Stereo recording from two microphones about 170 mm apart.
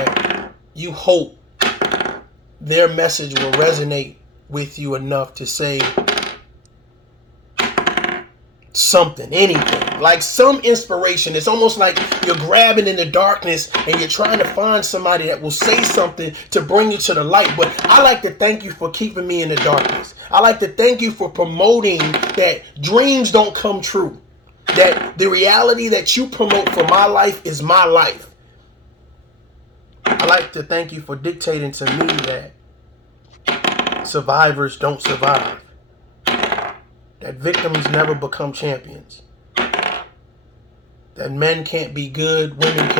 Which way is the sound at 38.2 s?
15° right (ahead or behind).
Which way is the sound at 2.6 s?
20° right (ahead or behind).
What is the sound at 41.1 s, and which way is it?
Speech, 15° right (ahead or behind).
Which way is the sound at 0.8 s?
20° right (ahead or behind).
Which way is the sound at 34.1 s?
15° right (ahead or behind).